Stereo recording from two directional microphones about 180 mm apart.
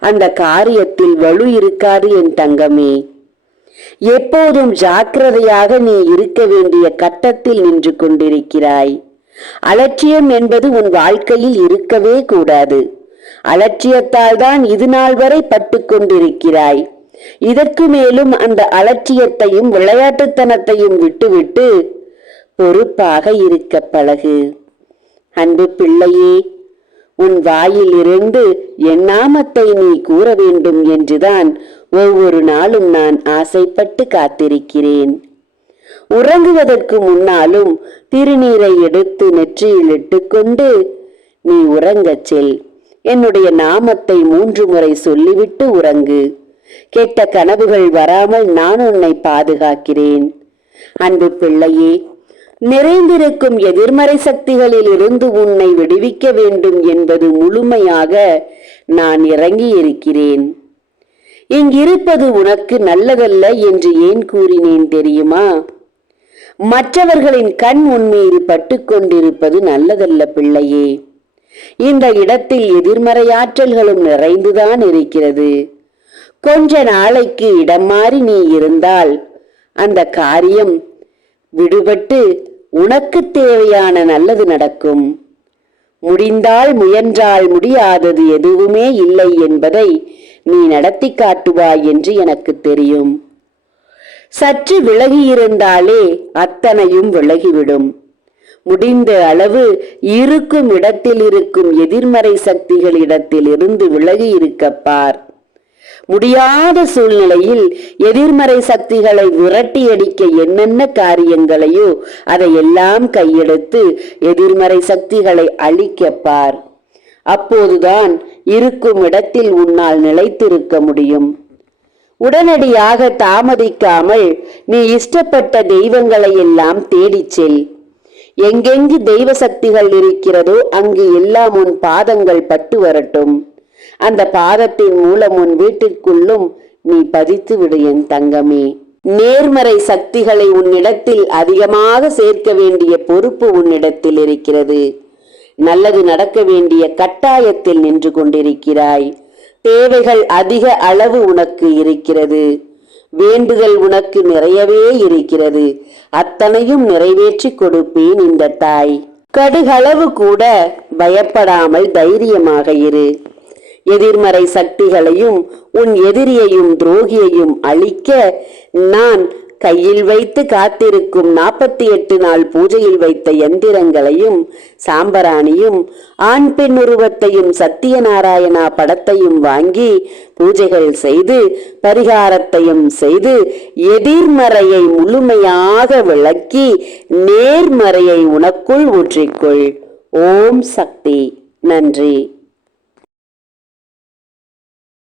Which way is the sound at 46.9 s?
35° right (ahead or behind).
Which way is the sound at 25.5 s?
40° right (ahead or behind).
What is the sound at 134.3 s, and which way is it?
A man's voice, 25° right (ahead or behind).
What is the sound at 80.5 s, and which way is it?
A man's voice, 30° right (ahead or behind).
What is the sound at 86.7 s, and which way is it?
A man's voice, 35° right (ahead or behind).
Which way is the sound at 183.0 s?
30° right (ahead or behind).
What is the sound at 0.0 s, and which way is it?
Speech, 40° right (ahead or behind).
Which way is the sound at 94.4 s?
35° right (ahead or behind).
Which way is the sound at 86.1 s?
35° right (ahead or behind).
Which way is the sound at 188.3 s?
15° right (ahead or behind).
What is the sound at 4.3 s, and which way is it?
Speech, 40° right (ahead or behind).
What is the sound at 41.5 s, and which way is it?
A man's voice, 30° right (ahead or behind).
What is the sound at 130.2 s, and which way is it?
A man's voice, 30° right (ahead or behind).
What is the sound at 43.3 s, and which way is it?
A woman's voice, 35° right (ahead or behind).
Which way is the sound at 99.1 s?
40° right (ahead or behind).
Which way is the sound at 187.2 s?
35° right (ahead or behind).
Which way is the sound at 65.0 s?
35° right (ahead or behind).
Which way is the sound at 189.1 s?
35° right (ahead or behind).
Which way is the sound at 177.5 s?
20° right (ahead or behind).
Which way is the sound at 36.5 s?
15° right (ahead or behind).